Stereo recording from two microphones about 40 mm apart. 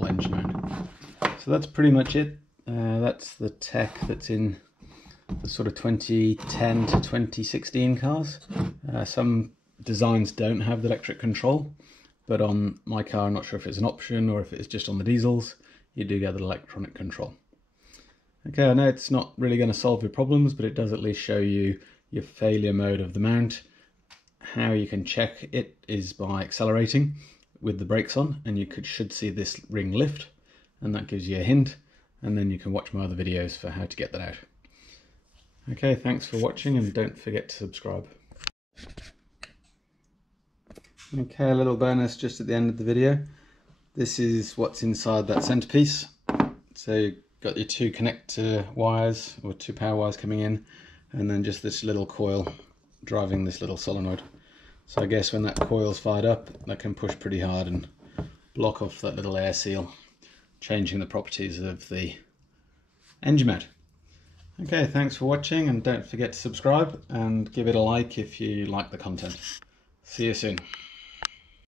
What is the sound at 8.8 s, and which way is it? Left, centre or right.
Speech, right.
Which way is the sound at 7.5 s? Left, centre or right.
Right.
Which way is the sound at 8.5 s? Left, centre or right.
Right.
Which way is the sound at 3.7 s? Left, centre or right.
Right.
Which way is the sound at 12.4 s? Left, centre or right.
Right.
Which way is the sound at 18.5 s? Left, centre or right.
Right.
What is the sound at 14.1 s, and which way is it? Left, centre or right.
Speech, right.